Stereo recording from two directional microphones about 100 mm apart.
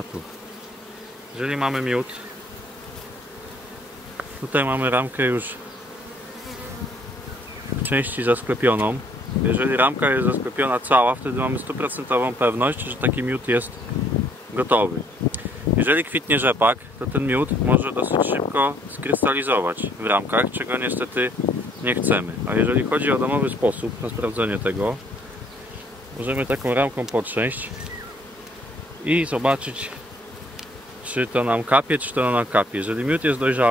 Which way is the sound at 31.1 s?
15° right (ahead or behind).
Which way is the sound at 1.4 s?
5° right (ahead or behind).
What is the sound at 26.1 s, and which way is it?
Speech, 15° right (ahead or behind).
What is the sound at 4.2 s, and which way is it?
Speech, 15° right (ahead or behind).